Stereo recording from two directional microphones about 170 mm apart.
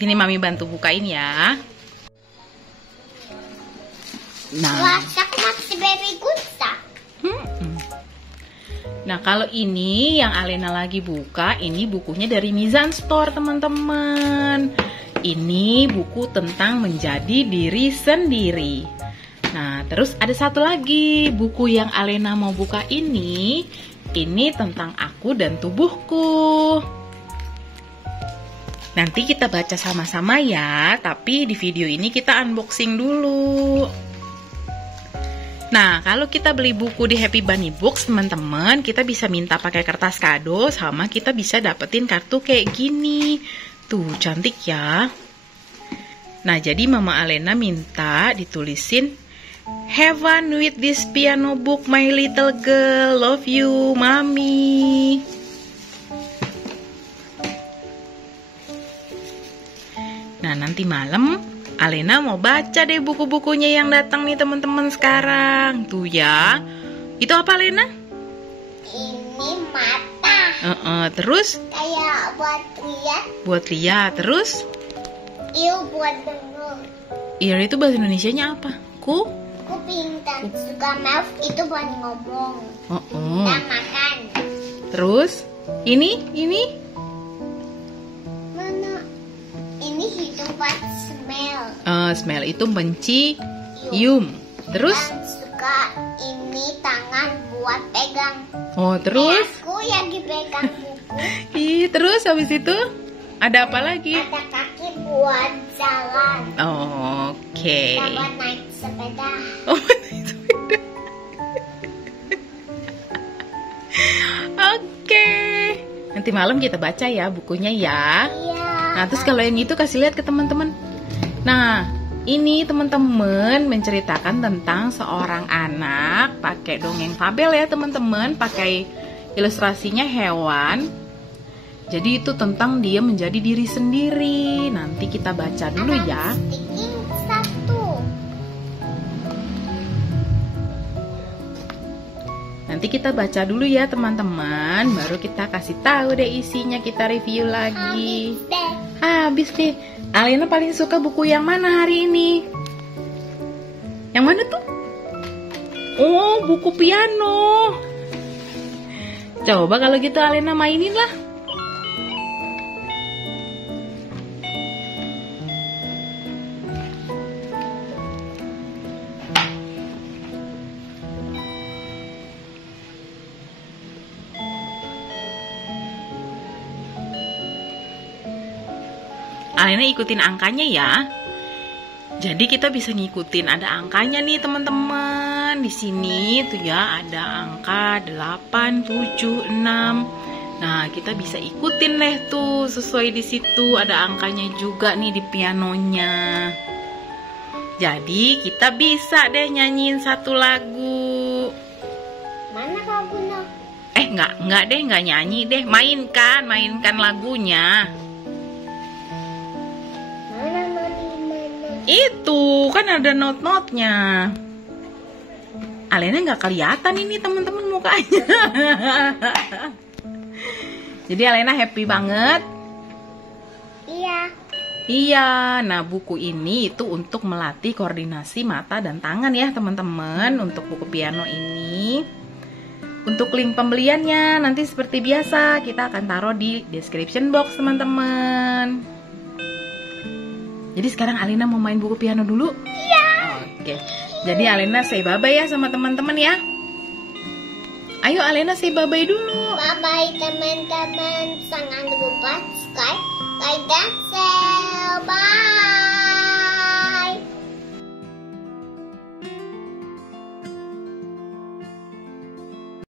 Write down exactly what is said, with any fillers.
Ini Mami bantu bukain ya. Nah, hmm. Nah kalau ini yang Alena lagi buka, ini bukunya dari Mizan Store teman-teman. Ini buku tentang menjadi diri sendiri. Nah terus ada satu lagi buku yang Alena mau buka ini. Ini tentang aku dan tubuhku. Nanti kita baca sama-sama ya. Tapi di video ini kita unboxing dulu. Nah, kalau kita beli buku di Happy Bunny Books, teman-teman, kita bisa minta pakai kertas kado, sama kita bisa dapetin kartu kayak gini. Tuh, cantik ya. Nah, jadi Mama Alena minta ditulisin, "Have fun with this piano book, my little girl. Love you, Mami." Nah, nanti malam Alena mau baca deh buku-bukunya yang datang nih teman-teman sekarang. Tuh ya. Itu apa Alena? Ini mata. Uh -uh. Terus? Kayak buat lihat. Buat lihat. Terus? Ear buat dengar. Ear itu bahasa Indonesianya apa? Ku? Kuping. Dan juga mouth itu buat ngomong. Uh -uh. Dan makan. Terus? Ini? Ini? Mana? Ini hidung buat smell. Uh, smell itu mencium. Terus? Dan suka ini tangan buat pegang. Oh terus? Eh, aku yang dipegang buku. Ih terus habis itu ada apa lagi? Ada kaki buat jalan. Oh, oke. Okay. Dan buat naik sepeda. Oh naik sepeda. Oke. Okay. Nanti malam kita baca ya bukunya ya. Iya. Nah terus kalau yang itu kasih lihat ke teman-teman. Nah, ini teman-teman menceritakan tentang seorang anak pakai dongeng fabel ya teman-teman, pakai ilustrasinya hewan. Jadi itu tentang dia menjadi diri sendiri. Nanti kita baca dulu ya. Satu. Nanti kita baca dulu ya teman-teman, baru kita kasih tahu deh isinya, kita review lagi. Habis deh. Habis deh. Alena paling suka buku yang mana hari ini? Yang mana tuh? Oh, buku piano. Coba kalau gitu Alena mainin lah. Alena ikutin angkanya ya. Jadi kita bisa ngikutin, ada angkanya nih teman-teman. Di sini tuh ya ada angka delapan, tujuh, enam. Nah, kita bisa ikutin deh tuh sesuai di situ, ada angkanya juga nih di pianonya. Jadi kita bisa deh nyanyiin satu lagu. Mana lagunya? Eh, enggak, enggak deh, enggak nyanyi deh. Mainkan, mainkan lagunya. Itu kan ada not-notnya. Alena nggak kelihatan ini teman-teman mukanya. Jadi Alena happy banget. Iya. Iya. Nah buku ini itu untuk melatih koordinasi mata dan tangan ya teman-teman. Untuk buku piano ini. Untuk link pembeliannya nanti seperti biasa kita akan taruh di description box teman-teman. Jadi sekarang Alena mau main buku piano dulu? Iya. Oke. Jadi Alena say bye-bye ya sama teman-teman ya. Ayo Alena say bye-bye dulu. Bye-bye teman-teman. Jangan lupa subscribe, like, dan share. Bye.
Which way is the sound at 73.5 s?
Centre (ahead or behind).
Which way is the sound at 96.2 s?
10° left (ahead or behind).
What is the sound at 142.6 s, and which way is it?
Speech, centre (ahead or behind).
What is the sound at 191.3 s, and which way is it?
Speech, 5° left (ahead or behind).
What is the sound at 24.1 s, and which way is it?
Speech, centre (ahead or behind).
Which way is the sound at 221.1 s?
5° left (ahead or behind).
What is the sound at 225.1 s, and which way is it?
Speech, 5° left (ahead or behind).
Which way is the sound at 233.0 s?
Centre (ahead or behind).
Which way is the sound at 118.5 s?
Centre (ahead or behind).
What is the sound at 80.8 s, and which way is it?
A child's voice, 10° left (ahead or behind).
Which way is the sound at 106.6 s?
5° right (ahead or behind).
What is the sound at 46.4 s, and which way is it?
Speech, centre (ahead or behind).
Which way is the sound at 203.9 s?
Centre (ahead or behind).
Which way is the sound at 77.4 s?
5° right (ahead or behind).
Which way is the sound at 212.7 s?
Centre (ahead or behind).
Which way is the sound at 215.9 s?
5° right (ahead or behind).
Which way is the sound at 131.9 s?
Centre (ahead or behind).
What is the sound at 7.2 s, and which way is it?
Music, 10° right (ahead or behind).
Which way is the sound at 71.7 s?
25° left (ahead or behind).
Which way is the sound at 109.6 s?
5° right (ahead or behind).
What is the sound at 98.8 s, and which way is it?
A child's voice, centre (ahead or behind).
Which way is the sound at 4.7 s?
Centre (ahead or behind).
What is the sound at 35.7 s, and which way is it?
Speech, 5° right (ahead or behind).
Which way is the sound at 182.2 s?
Centre (ahead or behind).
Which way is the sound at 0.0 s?
Centre (ahead or behind).